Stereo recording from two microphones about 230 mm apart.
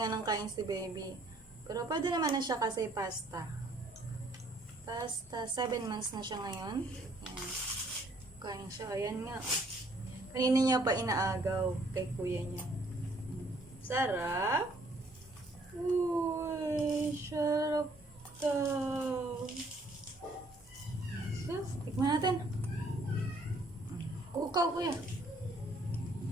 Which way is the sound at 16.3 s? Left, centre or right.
Centre.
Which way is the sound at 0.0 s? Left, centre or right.
Centre.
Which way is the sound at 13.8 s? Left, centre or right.
Centre.